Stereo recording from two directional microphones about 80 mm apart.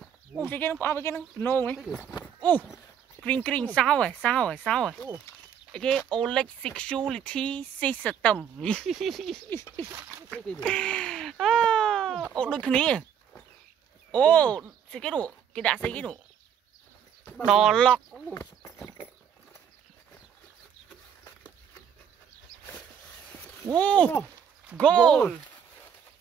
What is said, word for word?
Ô, cái nó bao cái nó nô ấy. Ô, green green sao rồi, sao rồi, sao rồi. Cái Oleg sexuality system. Ô, đôi khi này. Ô, cái đồ, cái đã xây cái đồ. Đỏ lọc. Ô, goal.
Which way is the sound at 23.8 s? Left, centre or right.
Centre.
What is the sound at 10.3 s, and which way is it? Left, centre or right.
Speech, centre.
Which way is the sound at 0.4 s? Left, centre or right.
Left.